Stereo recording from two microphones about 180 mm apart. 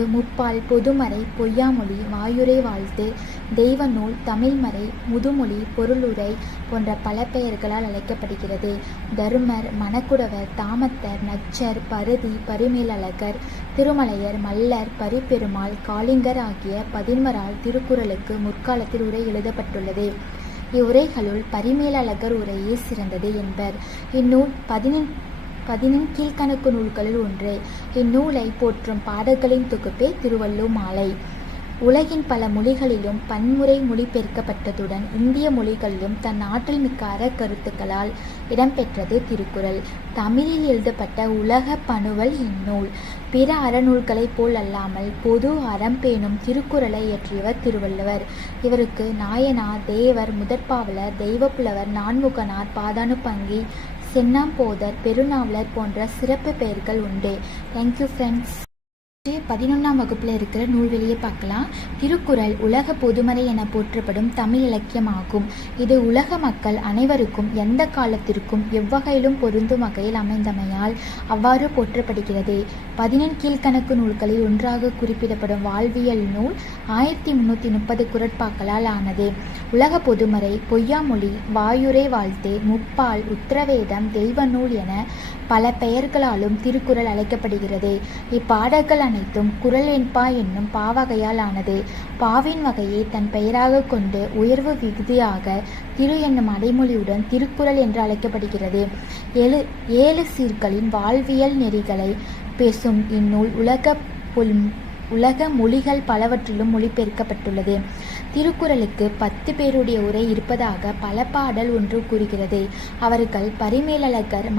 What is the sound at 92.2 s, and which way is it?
A woman's voice, 20° left (ahead or behind).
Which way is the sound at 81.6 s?
20° left (ahead or behind).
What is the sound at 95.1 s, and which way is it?
A woman's voice, 20° left (ahead or behind).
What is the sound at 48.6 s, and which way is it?
A woman's voice, 25° left (ahead or behind).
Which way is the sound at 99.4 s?
20° left (ahead or behind).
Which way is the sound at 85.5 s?
25° left (ahead or behind).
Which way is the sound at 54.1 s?
20° left (ahead or behind).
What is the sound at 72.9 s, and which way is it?
A woman's voice, 20° left (ahead or behind).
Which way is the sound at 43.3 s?
25° left (ahead or behind).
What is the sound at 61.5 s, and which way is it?
A woman's voice, 25° left (ahead or behind).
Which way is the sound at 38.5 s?
25° left (ahead or behind).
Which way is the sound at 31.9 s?
20° left (ahead or behind).